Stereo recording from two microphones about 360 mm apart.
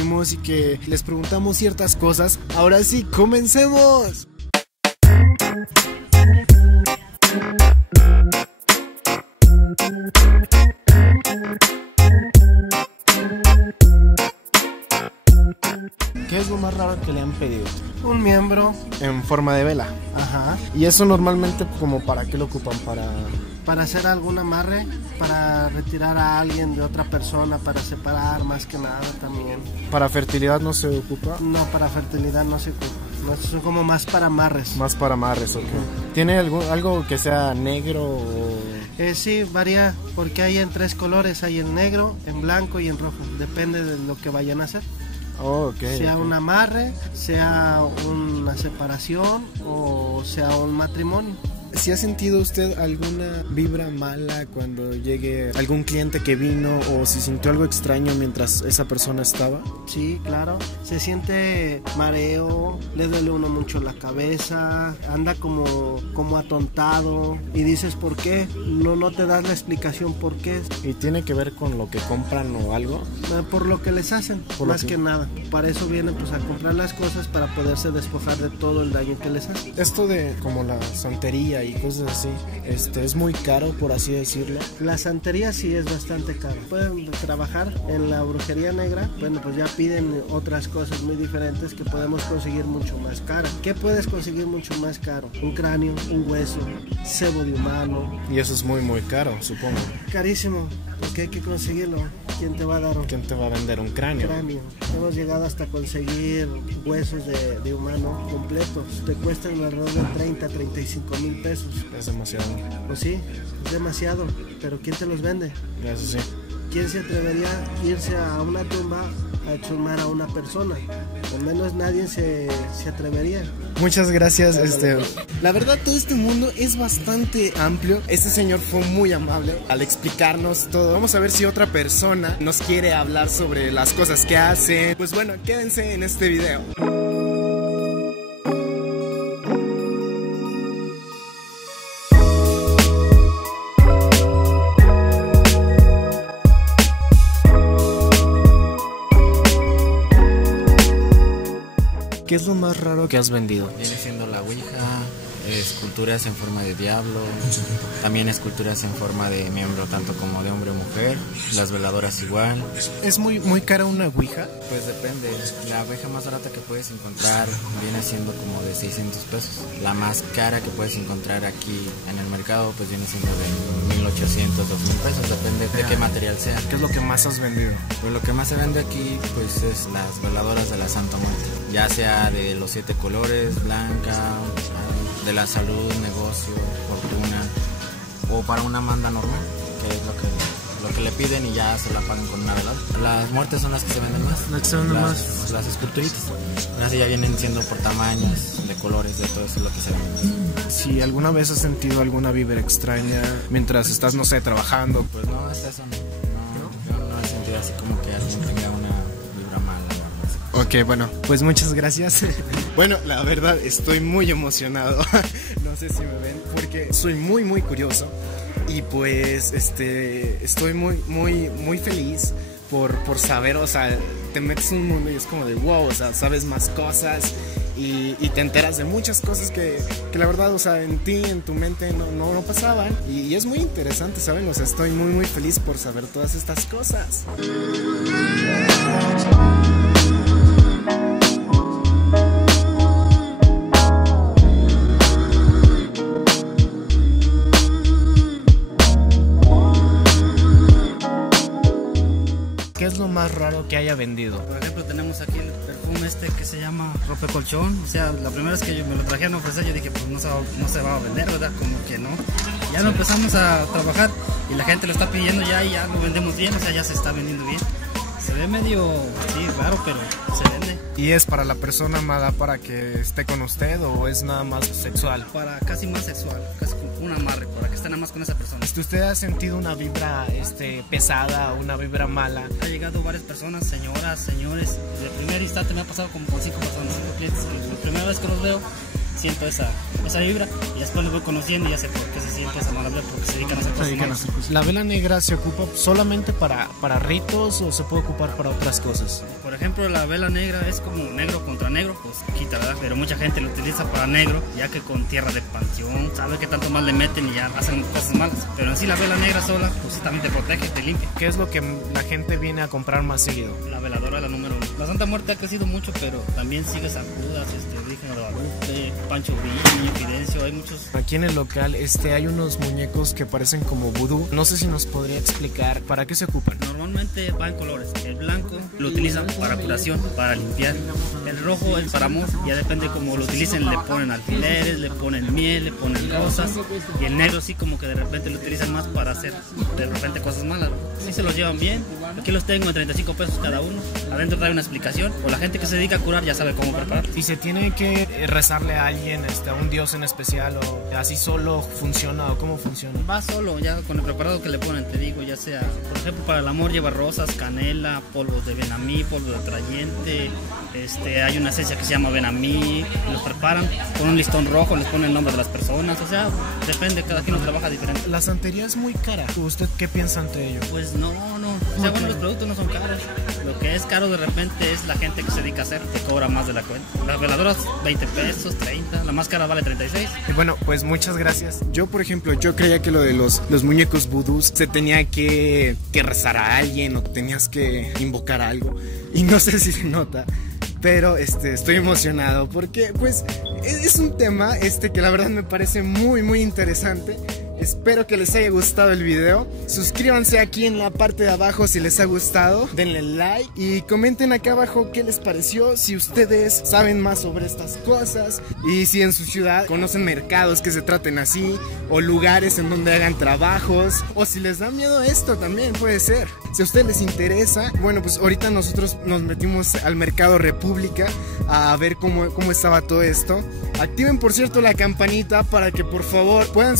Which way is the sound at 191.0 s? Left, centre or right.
Left.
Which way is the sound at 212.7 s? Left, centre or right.
Left.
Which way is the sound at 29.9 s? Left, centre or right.
Centre.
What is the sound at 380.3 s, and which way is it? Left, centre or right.
Speech, left.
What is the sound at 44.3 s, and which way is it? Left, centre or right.
Speech, left.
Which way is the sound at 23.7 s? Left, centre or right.
Left.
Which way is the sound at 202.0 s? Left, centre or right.
Left.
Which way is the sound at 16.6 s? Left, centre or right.
Centre.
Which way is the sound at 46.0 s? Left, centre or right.
Left.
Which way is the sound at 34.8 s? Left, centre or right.
Centre.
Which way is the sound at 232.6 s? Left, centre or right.
Left.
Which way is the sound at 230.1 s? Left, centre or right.
Left.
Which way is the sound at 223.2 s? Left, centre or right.
Left.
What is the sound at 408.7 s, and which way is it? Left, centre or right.
Speech, left.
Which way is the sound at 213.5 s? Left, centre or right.
Left.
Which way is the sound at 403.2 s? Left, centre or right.
Left.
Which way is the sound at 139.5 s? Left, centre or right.
Centre.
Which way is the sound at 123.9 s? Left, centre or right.
Left.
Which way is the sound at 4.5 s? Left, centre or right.
Centre.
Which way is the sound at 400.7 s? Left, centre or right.
Left.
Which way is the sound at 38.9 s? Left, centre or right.
Left.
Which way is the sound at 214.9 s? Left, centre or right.
Left.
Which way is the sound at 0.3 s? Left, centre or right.
Left.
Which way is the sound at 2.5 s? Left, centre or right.
Centre.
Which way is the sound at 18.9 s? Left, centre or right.
Centre.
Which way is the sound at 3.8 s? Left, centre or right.
Left.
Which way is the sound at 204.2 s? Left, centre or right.
Left.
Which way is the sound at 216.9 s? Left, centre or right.
Left.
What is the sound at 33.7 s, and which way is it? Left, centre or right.
Speech, left.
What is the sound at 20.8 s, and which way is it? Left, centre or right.
Speech, centre.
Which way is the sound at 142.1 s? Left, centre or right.
Centre.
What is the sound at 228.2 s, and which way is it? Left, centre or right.
Speech, left.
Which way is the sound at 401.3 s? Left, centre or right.
Left.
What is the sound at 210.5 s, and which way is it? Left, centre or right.
Speech, left.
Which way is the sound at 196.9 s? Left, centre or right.
Left.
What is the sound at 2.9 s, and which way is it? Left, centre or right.
Speech, left.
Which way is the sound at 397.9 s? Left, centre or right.
Left.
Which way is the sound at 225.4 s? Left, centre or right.
Left.